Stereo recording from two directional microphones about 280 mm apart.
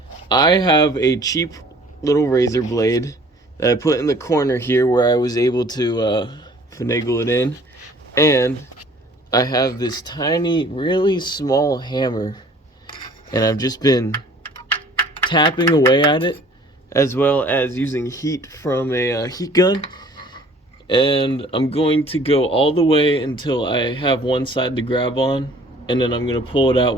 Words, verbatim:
I have a cheap little razor blade that I put in the corner here where I was able to uh, finagle it in, and I have this tiny, really small hammer, and I've just been tapping away at it, as well as using heat from a uh, heat gun, and I'm going to go all the way until I have one side to grab on, and then I'm going to pull it out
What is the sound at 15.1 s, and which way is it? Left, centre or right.
Speech, centre.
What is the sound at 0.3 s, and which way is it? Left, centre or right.
Speech, centre.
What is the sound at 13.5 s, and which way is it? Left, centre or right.
Speech, centre.